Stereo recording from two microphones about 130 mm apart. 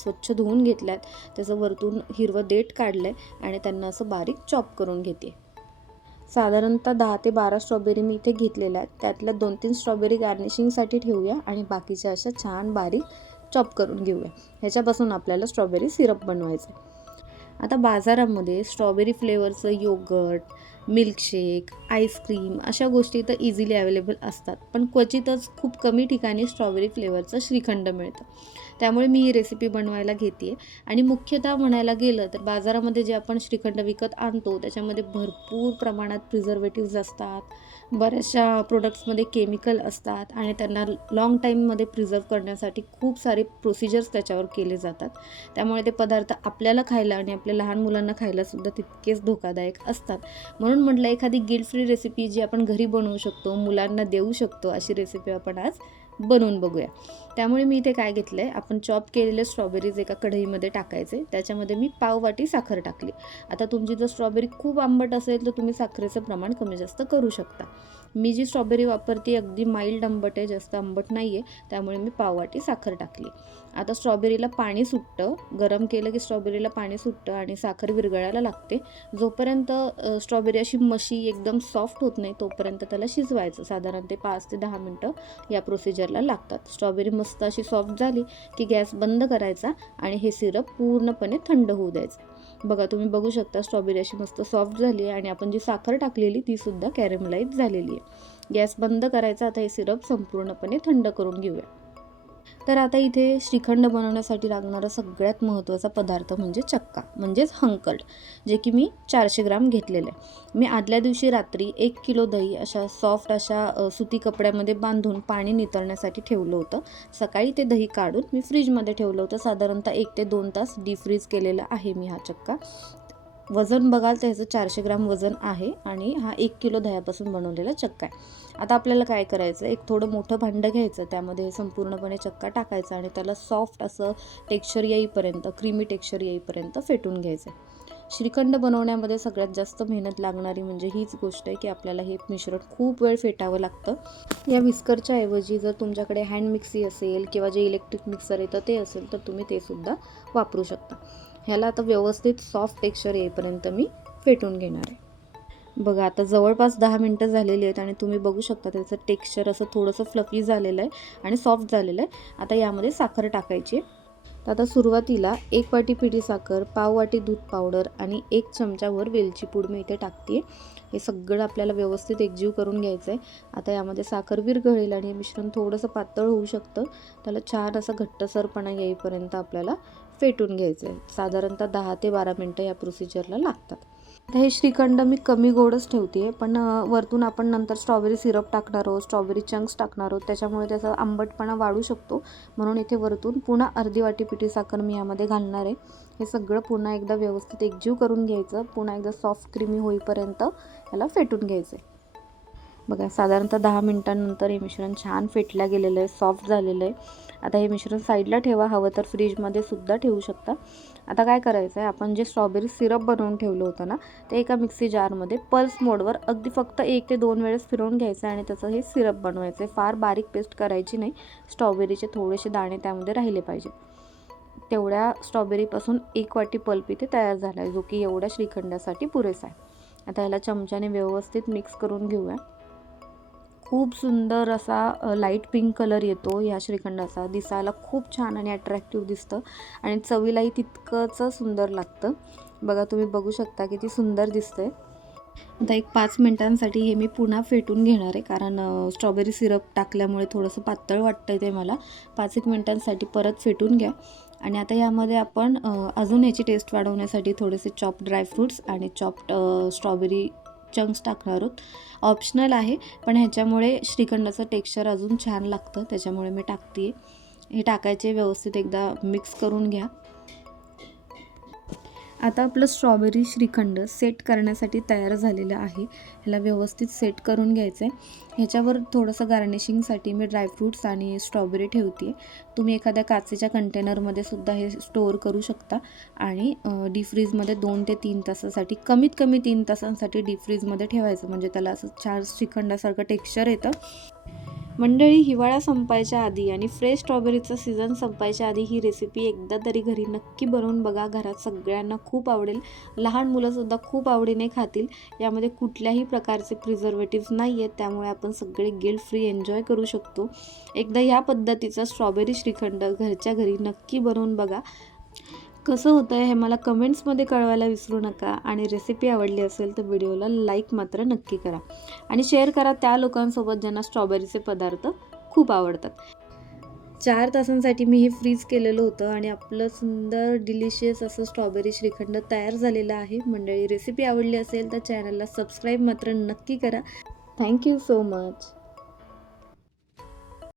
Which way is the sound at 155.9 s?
70° right (ahead or behind).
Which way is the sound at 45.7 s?
65° right (ahead or behind).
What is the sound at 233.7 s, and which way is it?
A woman's voice, 20° right (ahead or behind).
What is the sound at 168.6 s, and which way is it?
A woman's voice, 30° right (ahead or behind).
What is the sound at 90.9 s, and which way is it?
Speech, 55° right (ahead or behind).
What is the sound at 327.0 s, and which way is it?
A woman's voice, 90° right.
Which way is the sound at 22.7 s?
90° right.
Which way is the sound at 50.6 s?
55° right (ahead or behind).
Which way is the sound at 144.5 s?
30° right (ahead or behind).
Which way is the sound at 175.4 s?
15° right (ahead or behind).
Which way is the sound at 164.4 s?
35° right (ahead or behind).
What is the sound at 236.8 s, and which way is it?
A woman's voice, 5° right (ahead or behind).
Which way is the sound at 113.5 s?
65° right (ahead or behind).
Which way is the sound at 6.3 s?
45° right (ahead or behind).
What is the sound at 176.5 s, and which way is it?
A woman's voice, 20° right (ahead or behind).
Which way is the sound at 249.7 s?
90° right.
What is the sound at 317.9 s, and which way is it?
Speech, 45° right (ahead or behind).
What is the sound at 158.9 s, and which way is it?
Speech, 65° right (ahead or behind).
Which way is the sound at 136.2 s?
50° right (ahead or behind).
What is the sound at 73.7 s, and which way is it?
Speech, 75° right (ahead or behind).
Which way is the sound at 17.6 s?
90° right.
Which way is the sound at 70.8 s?
70° right (ahead or behind).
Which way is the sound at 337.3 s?
40° right (ahead or behind).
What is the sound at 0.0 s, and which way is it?
Speech, 60° right (ahead or behind).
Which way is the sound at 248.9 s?
90° right.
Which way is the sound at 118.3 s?
55° right (ahead or behind).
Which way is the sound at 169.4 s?
5° right (ahead or behind).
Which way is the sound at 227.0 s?
15° right (ahead or behind).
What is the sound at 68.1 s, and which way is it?
Speech, 75° right (ahead or behind).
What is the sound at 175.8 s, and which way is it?
Speech, 5° right (ahead or behind).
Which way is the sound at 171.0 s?
30° right (ahead or behind).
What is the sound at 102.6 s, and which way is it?
Speech, 65° right (ahead or behind).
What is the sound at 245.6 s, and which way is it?
A woman's voice, 85° right.